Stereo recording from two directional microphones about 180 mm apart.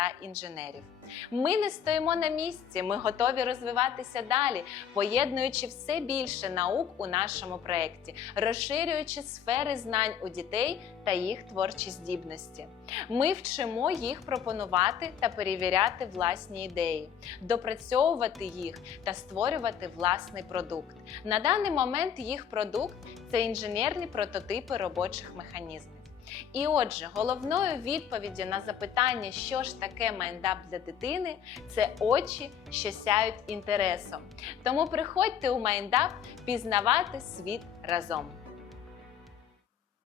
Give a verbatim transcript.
та інженерів. Ми не стоїмо на місці, ми готові розвиватися далі, поєднуючи все більше наук у нашому проєкті, розширюючи сфери знань у дітей та їх творчі здібності. Ми вчимо їх пропонувати та перевіряти власні ідеї, допрацьовувати їх та створювати власний продукт. На даний момент їх продукт – це інженерні прототипи робочих механізмів. І отже, головною відповіддю на запитання, що ж таке майндап для дитини, це очі, що сяють інтересом. Тому приходьте у майндап пізнавати світ разом.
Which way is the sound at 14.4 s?
20° right (ahead or behind).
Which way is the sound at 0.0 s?
35° right (ahead or behind).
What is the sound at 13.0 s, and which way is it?
A woman's voice, 35° right (ahead or behind).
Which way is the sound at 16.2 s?
30° right (ahead or behind).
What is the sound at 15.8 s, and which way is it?
A woman's voice, 20° right (ahead or behind).